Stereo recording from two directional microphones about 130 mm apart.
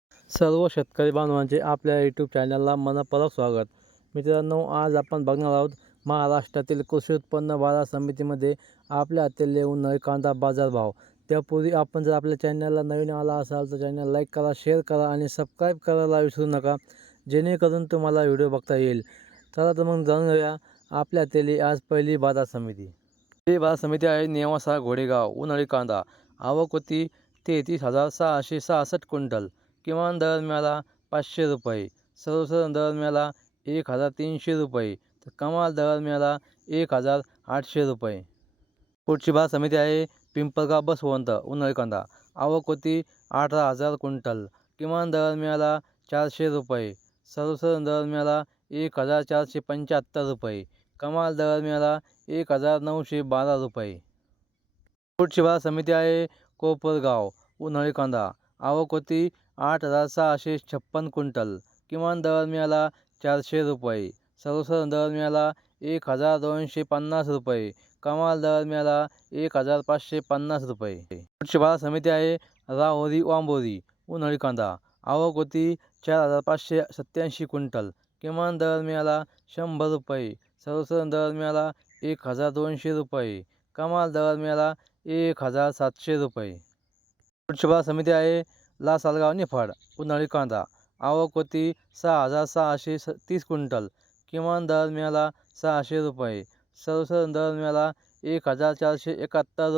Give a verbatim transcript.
सर्व शेतकरी बांधवांचे आपल्या यूट्यूब चॅनलला मनपूर्वक स्वागत। मित्रांनो, आज आपण बघणार आहोत महाराष्ट्रातील कृषी उत्पन्न बाजार समितीमध्ये आपल्या हाती येऊन नवे कांदा बाजारभाव। त्यापूर्वी आपण जर आपल्या चॅनलला नवीन आला असाल तर चॅनल लाईक करा, शेअर करा आणि सबस्क्राईब करायला विसरू नका, जेणेकरून तुम्हाला व्हिडिओ बघता येईल। चला तर मग जाणून घेऊया आपल्या हाती आज पहिली बाजार समिती। ही बाजार समिती आहे नेवासा घोडेगाव। उन्हाळी कांदा आवक होती तेहतीस हजार सहाशे सहासष्ट क्विंटल। किमान दर मिळाला पाचशे रुपये, सर्वसाधारण दर मिळाला एक हजार तीनशे रुपये, तर कमाल दर मिळाला एक हजार आठशे रुपये। पुढची बाजार समिती आहे पिंपळगाव बसवंत। उन्हाळी कांदा आवक होती अठरा हजार क्विंटल। किमान दर मिळाला चारशे रुपये, सर्वसाधारण दर मिळाला एक हजार चारशे पंच्याहत्तर रुपये, कमाल दर मिळाला एक हजार नऊशे बारा रुपये। पुढची बाजार समिती आहे कोपरगाव। उन्हाळी कांदा आवक होती आठ हजार सहाशे छप्पन क्विंटल। किमान दर मिळाला चारशे रुपये, सर्वसाधारण दर मिळाला एक हजार दोनशे पन्नास रुपये, कमाल दर मिळाला एक हजार पाचशे पन्नास रुपये। पुढची बाजार समिती आहे राहुरी वांबोरी। उन्हाळी कांदा आवक होती चार हजार पाचशे सत्त्याऐंशी क्विंटल। किमान दर मिळाला शंभर रुपये, सर्वसाधारण दर मिळाला एक हजार दोनशे रुपये, कमाल दर मिळाला एक हजार सातशे रुपये। पुढची बाजार समिती आहे लासलगाव निफाड। उन्हाळी कांदा आवक होती सहा हजार सहाशे तीस क्विंटल। किमान दर मिळाला सहाशे रुपये, सर्वसाधारण दर मिळाला एक हजार चारशे एकाहत्तर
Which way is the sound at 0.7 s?
10° left (ahead or behind).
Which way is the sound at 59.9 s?
Centre (ahead or behind).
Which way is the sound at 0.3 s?
Centre (ahead or behind).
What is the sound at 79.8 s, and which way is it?
Speech, centre (ahead or behind).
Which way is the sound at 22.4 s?
25° right (ahead or behind).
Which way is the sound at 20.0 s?
45° right (ahead or behind).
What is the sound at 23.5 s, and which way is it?
Speech, centre (ahead or behind).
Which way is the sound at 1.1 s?
10° right (ahead or behind).